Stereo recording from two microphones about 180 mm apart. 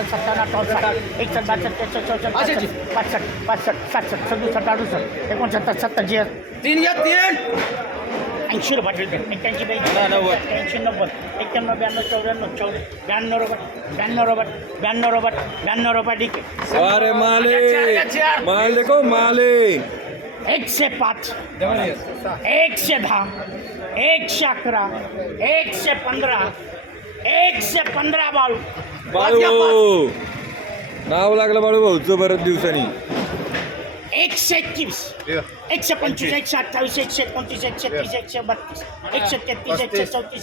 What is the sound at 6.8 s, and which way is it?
A man's voice, 15° left (ahead or behind).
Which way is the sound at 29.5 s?
30° right (ahead or behind).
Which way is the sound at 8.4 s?
30° right (ahead or behind).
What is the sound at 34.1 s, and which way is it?
Speech, 30° right (ahead or behind).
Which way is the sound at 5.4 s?
15° right (ahead or behind).